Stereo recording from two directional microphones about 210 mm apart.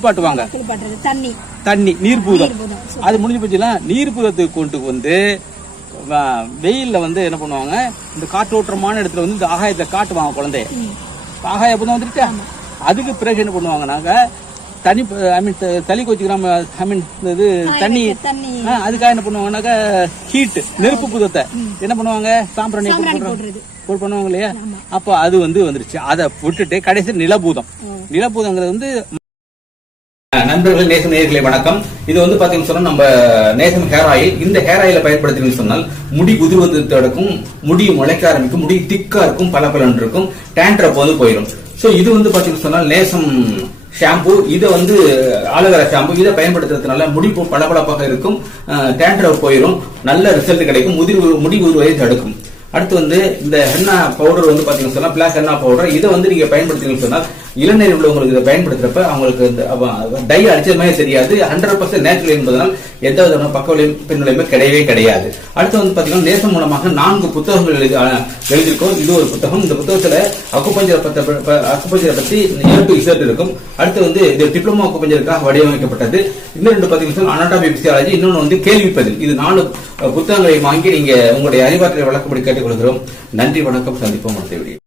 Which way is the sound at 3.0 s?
Centre (ahead or behind).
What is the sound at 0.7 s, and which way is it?
Speech, 35° left (ahead or behind).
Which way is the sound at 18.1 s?
30° left (ahead or behind).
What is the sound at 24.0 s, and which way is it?
A man's voice, 5° left (ahead or behind).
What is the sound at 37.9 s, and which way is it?
A man's voice, centre (ahead or behind).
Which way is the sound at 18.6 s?
5° left (ahead or behind).